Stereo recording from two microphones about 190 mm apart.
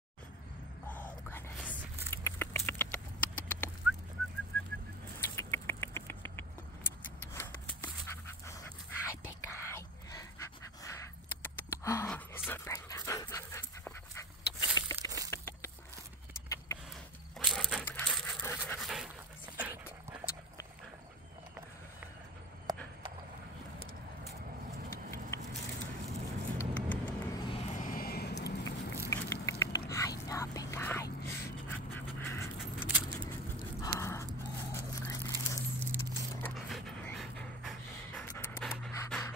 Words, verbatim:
Oh, goodness. Hi, big guy. Oh, you're so pretty.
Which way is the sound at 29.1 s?
15° left (ahead or behind).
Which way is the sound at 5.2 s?
10° left (ahead or behind).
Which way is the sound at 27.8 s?
50° left (ahead or behind).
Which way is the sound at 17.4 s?
Centre (ahead or behind).